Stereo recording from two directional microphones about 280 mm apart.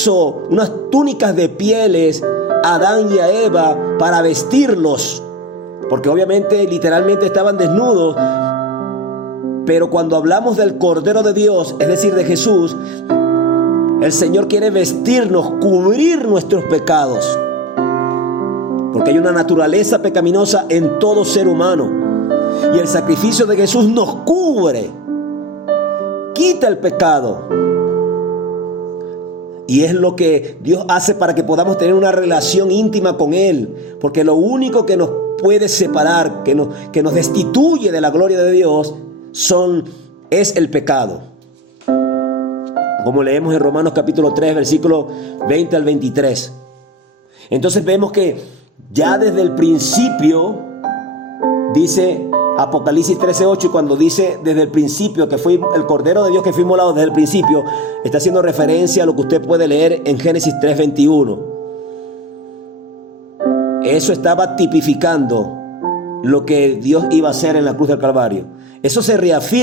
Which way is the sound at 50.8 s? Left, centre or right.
Right.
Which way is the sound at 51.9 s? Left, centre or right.
Right.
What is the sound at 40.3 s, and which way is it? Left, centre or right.
Speech, right.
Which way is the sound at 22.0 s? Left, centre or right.
Right.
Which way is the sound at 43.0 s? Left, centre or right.
Right.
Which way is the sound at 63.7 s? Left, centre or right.
Right.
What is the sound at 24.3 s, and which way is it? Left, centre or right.
Speech, right.